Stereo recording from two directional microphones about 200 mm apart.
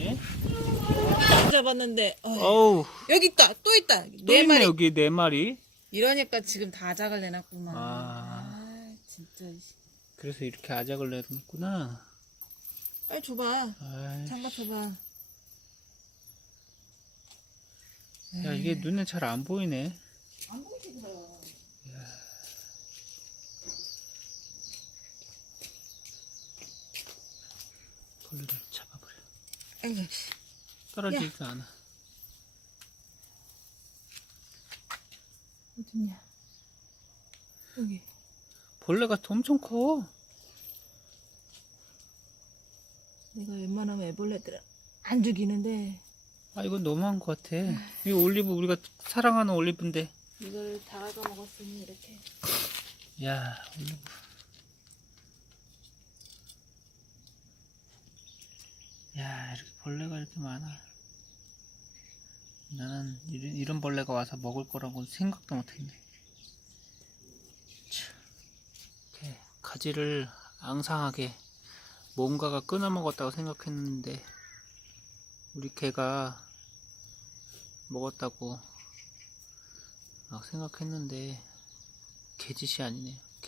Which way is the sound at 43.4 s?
45° right (ahead or behind).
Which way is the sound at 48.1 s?
5° left (ahead or behind).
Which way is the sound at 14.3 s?
50° right (ahead or behind).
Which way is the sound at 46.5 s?
Centre (ahead or behind).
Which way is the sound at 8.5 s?
60° right (ahead or behind).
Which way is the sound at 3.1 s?
50° right (ahead or behind).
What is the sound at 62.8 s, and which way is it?
Speech, centre (ahead or behind).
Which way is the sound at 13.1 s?
40° right (ahead or behind).